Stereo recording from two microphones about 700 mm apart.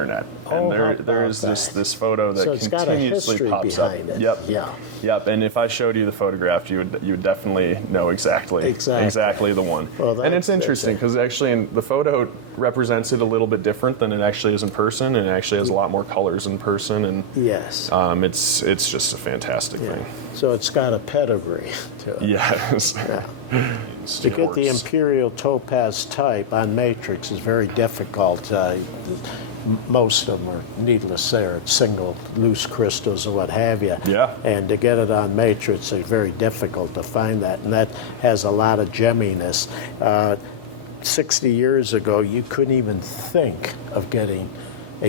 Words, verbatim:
internet. And oh, there, there's this, this photo that so it's continuously got a pops up. It. Yep. Yeah. Yep. And if I showed you the photograph, you would you would definitely know exactly exactly, exactly the one. Well, that, and it's interesting because actually in, the photo represents it a little bit different than it actually is in person, and it actually has a lot more colors in person. And yes, um, it's it's just a fantastic yeah. thing. So it's got a pedigree to it. Yes. Yeah. To get the imperial topaz type on matrix is very difficult. Uh, most of them are needless there. It's single loose crystals or what have you. Yeah. And to get it on matrix is very difficult to find that. And that has a lot of gemminess. Uh, sixty years ago, you couldn't even think of getting a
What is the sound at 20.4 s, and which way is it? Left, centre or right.
Speech, left.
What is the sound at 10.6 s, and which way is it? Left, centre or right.
Speech, right.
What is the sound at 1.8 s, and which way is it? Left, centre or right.
Speech, right.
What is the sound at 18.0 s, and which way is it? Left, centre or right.
Speech, right.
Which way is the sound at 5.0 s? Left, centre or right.
Right.